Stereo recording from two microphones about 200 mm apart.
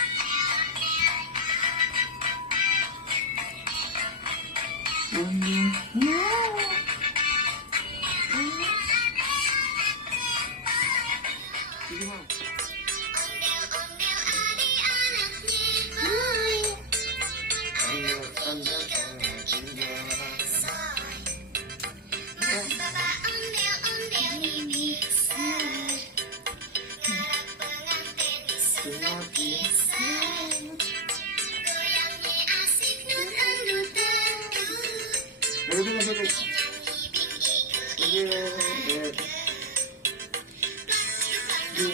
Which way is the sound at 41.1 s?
45° right (ahead or behind).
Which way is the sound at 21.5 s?
50° right (ahead or behind).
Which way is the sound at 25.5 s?
50° right (ahead or behind).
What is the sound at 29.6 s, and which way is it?
Music, 55° right (ahead or behind).